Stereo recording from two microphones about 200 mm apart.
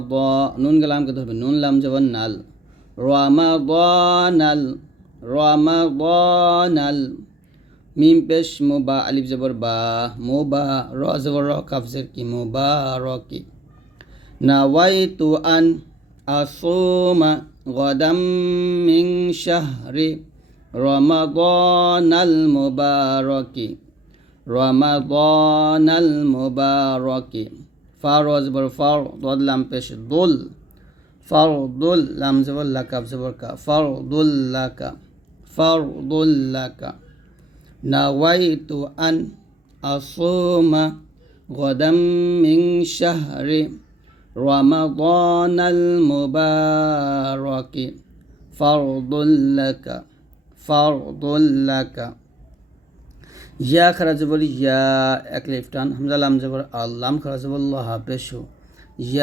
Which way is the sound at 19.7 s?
30° right (ahead or behind).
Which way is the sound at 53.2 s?
15° right (ahead or behind).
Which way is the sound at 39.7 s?
30° right (ahead or behind).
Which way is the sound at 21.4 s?
30° right (ahead or behind).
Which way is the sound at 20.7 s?
30° right (ahead or behind).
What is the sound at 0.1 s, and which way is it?
Speech, 30° right (ahead or behind).